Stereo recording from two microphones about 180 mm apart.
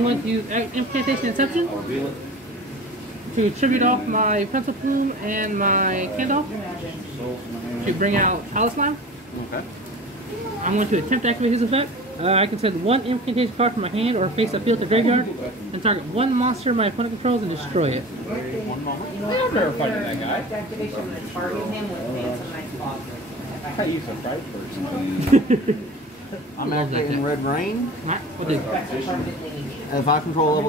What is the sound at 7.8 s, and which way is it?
Speech, 45° right (ahead or behind).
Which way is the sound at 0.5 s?
40° right (ahead or behind).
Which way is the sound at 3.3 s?
45° right (ahead or behind).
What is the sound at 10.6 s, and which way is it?
Speech, 40° right (ahead or behind).